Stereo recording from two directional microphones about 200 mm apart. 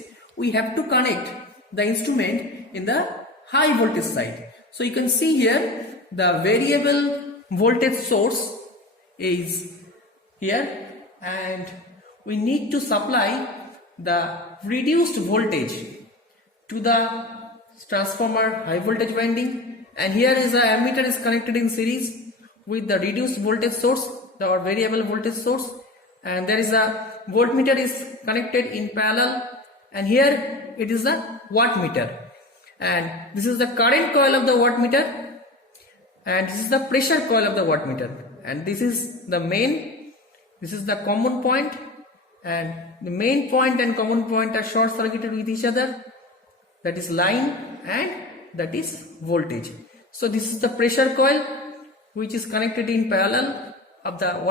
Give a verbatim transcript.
we have to connect the instrument in the high voltage side. So you can see here the variable voltage source is here, and we need to supply the reduced voltage to the transformer high voltage winding, and here is the ammeter is connected in series with the reduced voltage source or variable voltage source, and there is a voltmeter is connected in parallel, and here it is the wattmeter, and this is the current coil of the wattmeter, and this is the pressure coil of the wattmeter, and this is the main, this is the common point, and the main point and common point are short circuited with each other, that is line and that is voltage. So this is the pressure coil which is connected in parallel of the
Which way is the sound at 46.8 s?
45° left (ahead or behind).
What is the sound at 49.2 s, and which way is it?
A woman's voice, 50° left (ahead or behind).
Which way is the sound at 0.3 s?
55° left (ahead or behind).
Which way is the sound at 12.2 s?
45° left (ahead or behind).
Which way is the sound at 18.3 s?
50° left (ahead or behind).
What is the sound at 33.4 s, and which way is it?
A woman's voice, 50° left (ahead or behind).